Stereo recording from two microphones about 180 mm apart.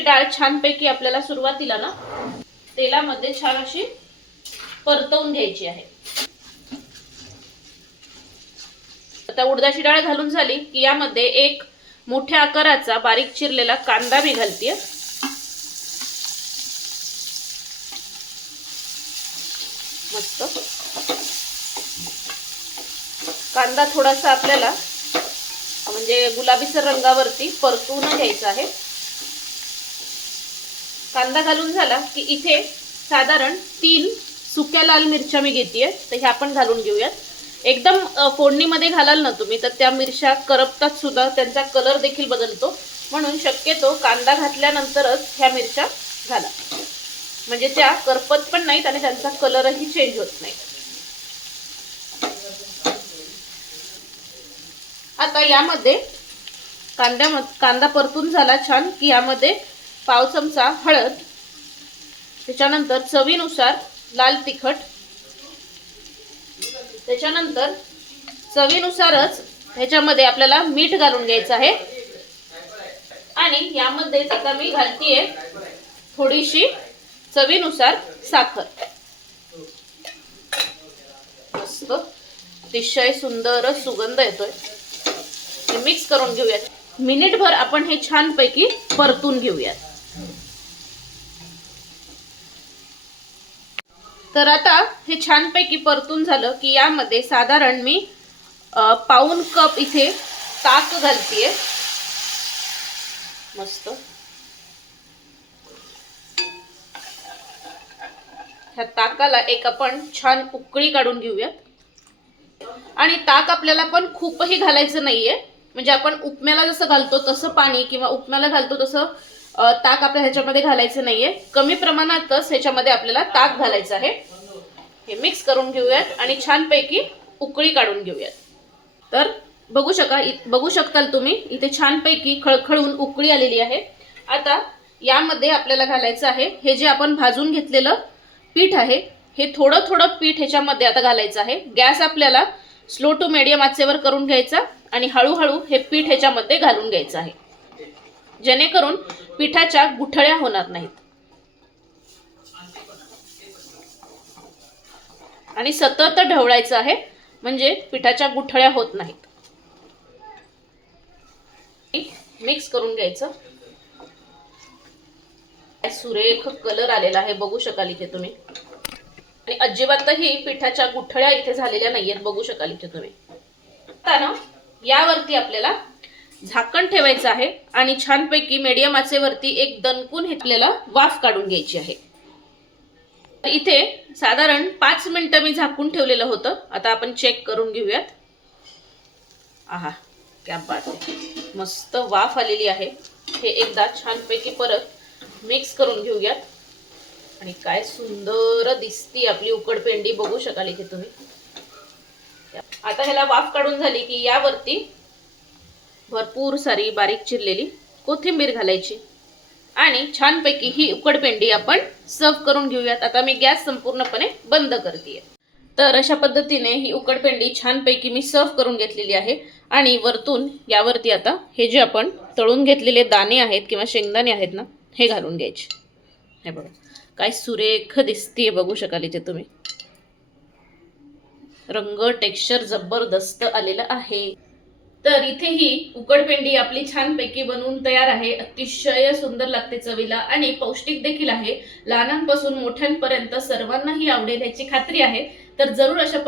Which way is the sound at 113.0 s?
5° right (ahead or behind).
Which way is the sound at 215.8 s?
5° left (ahead or behind).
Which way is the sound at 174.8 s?
5° right (ahead or behind).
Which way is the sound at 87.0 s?
10° left (ahead or behind).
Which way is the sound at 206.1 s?
Centre (ahead or behind).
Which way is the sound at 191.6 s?
Centre (ahead or behind).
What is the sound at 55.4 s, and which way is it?
Sizzle, 10° left (ahead or behind).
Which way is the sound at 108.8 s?
Centre (ahead or behind).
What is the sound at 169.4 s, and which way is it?
A woman's voice, 20° right (ahead or behind).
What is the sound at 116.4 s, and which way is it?
A woman's voice, 15° left (ahead or behind).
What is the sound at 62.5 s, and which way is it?
Sizzle, 10° left (ahead or behind).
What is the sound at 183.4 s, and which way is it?
A woman's voice, centre (ahead or behind).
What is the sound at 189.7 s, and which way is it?
A woman's voice, 5° left (ahead or behind).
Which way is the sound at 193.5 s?
20° right (ahead or behind).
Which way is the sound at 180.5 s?
30° left (ahead or behind).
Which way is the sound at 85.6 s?
10° right (ahead or behind).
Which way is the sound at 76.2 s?
20° left (ahead or behind).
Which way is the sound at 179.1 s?
5° left (ahead or behind).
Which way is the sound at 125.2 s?
10° right (ahead or behind).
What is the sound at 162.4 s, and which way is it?
Speech, 15° right (ahead or behind).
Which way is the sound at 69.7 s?
Centre (ahead or behind).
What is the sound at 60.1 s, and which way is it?
Speech, centre (ahead or behind).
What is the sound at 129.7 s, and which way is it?
A woman's voice, 15° left (ahead or behind).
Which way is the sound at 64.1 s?
5° left (ahead or behind).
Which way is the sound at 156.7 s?
5° right (ahead or behind).